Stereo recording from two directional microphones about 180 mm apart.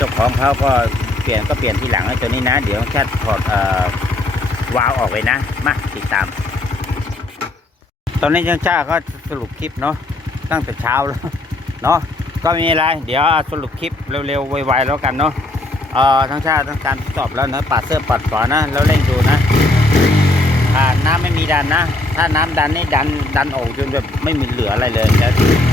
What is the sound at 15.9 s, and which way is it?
Speech, 25° right (ahead or behind).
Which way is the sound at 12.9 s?
30° right (ahead or behind).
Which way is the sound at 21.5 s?
10° right (ahead or behind).